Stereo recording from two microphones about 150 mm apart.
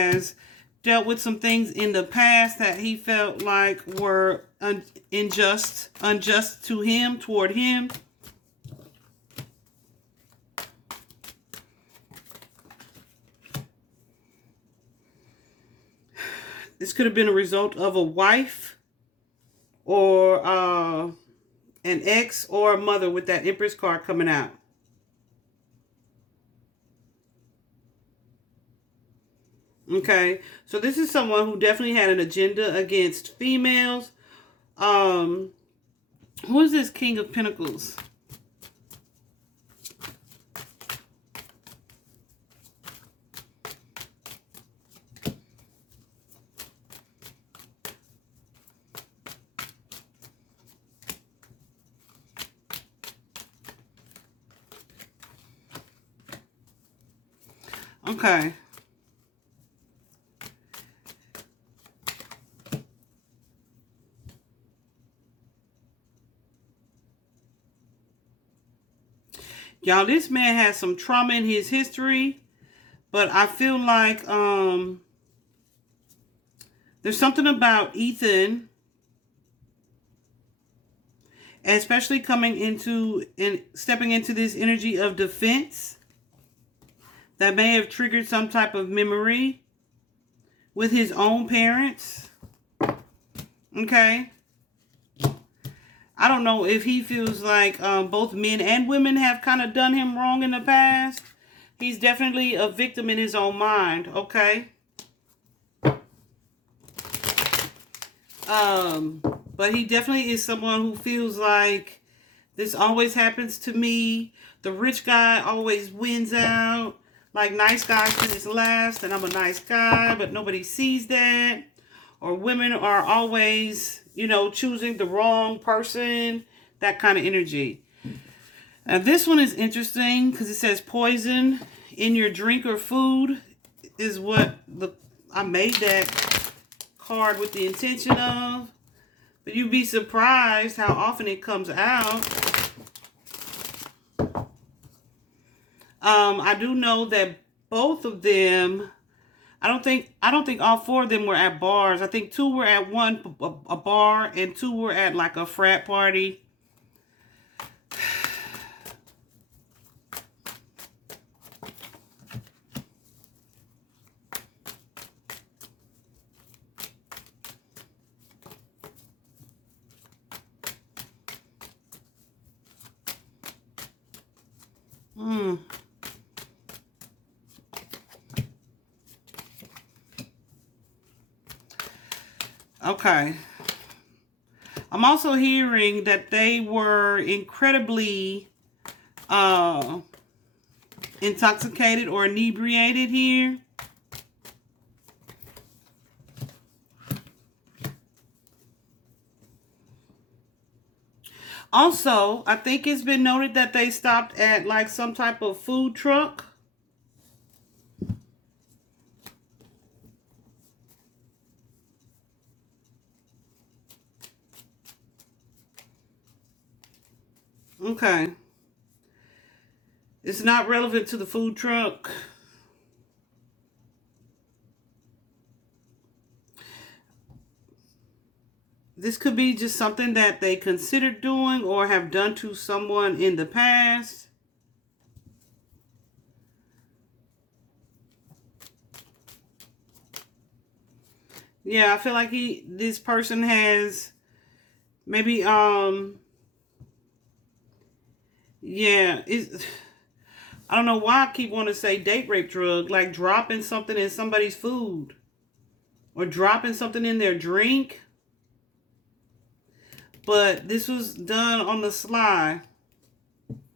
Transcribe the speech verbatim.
has dealt with some things in the past that he felt like were un unjust, unjust to him, toward him. This could have been a result of a wife or uh, an ex or a mother with that Empress card coming out. Okay, so this is someone who definitely had an agenda against females. Um, who is this King of Pentacles? Okay. Y'all, this man has some trauma in his history, but I feel like um, there's something about Ethan, especially coming into and stepping into this energy of defense, that may have triggered some type of memory with his own parents. Okay. I don't know if he feels like um, both men and women have kind of done him wrong in the past. He's definitely a victim in his own mind. Okay. Um, but he definitely is someone who feels like this always happens to me. The rich guy always wins out. Like, nice guys finish last, and I'm a nice guy, but nobody sees that. Or women are always, you know, choosing the wrong person. That kind of energy. Now, this one is interesting because it says poison in your drink or food is what the I made that card with the intention of. But you'd be surprised how often it comes out. Um, I do know that both of them, I don't think, I don't think all four of them were at bars. I think two were at one, a, a bar, and two were at like a frat party. Hmm. Okay. I'm also hearing that they were incredibly uh, intoxicated or inebriated here. Also, I think it's been noted that they stopped at like some type of food truck. Okay. It's not relevant to the food truck. This could be just something that they considered doing or have done to someone in the past. Yeah, I feel like he, this person has maybe, um, yeah, it's, I don't know why I keep wanting to say date rape drug, like dropping something in somebody's food or dropping something in their drink. But this was done on the sly.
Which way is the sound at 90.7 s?
50° left (ahead or behind).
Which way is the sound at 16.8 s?
50° left (ahead or behind).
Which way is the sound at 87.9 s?
45° left (ahead or behind).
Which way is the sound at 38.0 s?
30° left (ahead or behind).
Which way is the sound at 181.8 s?
35° left (ahead or behind).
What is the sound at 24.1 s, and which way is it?
Speech, 60° left (ahead or behind).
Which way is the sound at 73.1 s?
50° left (ahead or behind).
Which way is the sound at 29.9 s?
55° left (ahead or behind).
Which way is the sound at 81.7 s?
45° left (ahead or behind).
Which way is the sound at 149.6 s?
55° left (ahead or behind).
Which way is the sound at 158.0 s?
45° left (ahead or behind).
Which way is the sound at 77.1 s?
50° left (ahead or behind).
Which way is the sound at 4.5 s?
50° left (ahead or behind).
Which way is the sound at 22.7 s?
50° left (ahead or behind).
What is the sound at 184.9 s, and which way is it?
Speech, 50° left (ahead or behind).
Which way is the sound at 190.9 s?
45° left (ahead or behind).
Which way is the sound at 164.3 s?
30° left (ahead or behind).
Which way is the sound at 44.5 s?
30° left (ahead or behind).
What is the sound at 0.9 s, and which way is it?
Speech, 50° left (ahead or behind).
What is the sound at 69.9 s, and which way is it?
Speech, 50° left (ahead or behind).